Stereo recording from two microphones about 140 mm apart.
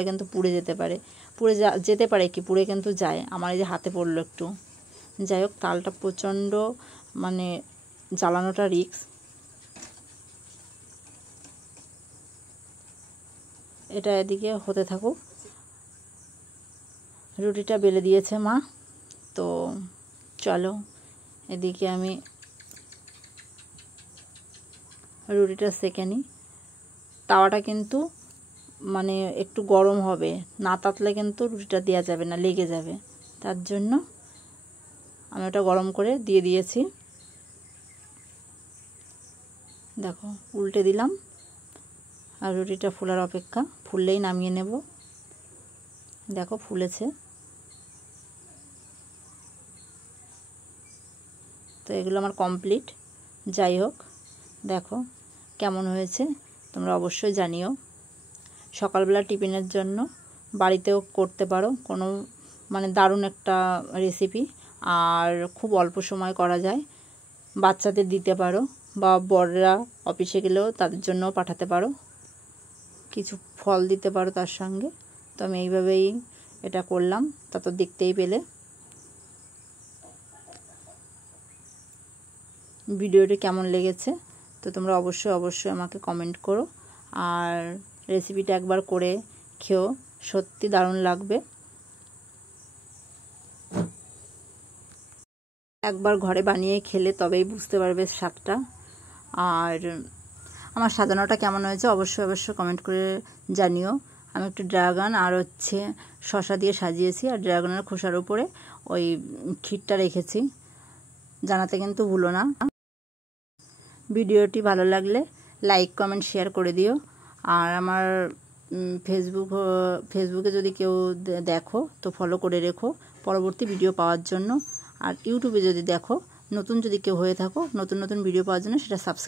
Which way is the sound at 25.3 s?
10° right (ahead or behind).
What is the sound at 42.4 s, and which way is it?
Speech, 15° right (ahead or behind).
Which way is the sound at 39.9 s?
10° right (ahead or behind).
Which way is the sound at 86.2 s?
10° right (ahead or behind).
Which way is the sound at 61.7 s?
Centre (ahead or behind).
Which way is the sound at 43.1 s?
15° right (ahead or behind).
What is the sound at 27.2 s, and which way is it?
Speech, 10° right (ahead or behind).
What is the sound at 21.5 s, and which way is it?
Speech, 15° right (ahead or behind).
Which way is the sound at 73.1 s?
15° right (ahead or behind).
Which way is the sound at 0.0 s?
5° right (ahead or behind).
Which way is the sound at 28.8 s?
5° right (ahead or behind).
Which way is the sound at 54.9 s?
5° left (ahead or behind).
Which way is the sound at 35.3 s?
Centre (ahead or behind).